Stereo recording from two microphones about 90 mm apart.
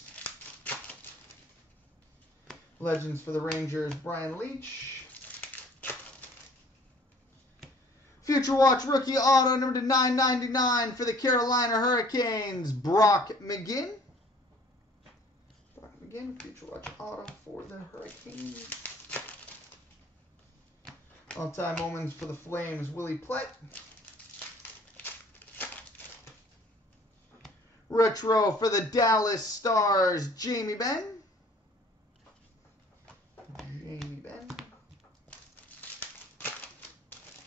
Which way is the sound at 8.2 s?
40° left (ahead or behind).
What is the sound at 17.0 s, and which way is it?
Speech, 15° left (ahead or behind).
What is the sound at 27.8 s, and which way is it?
Speech, 40° left (ahead or behind).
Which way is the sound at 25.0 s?
20° left (ahead or behind).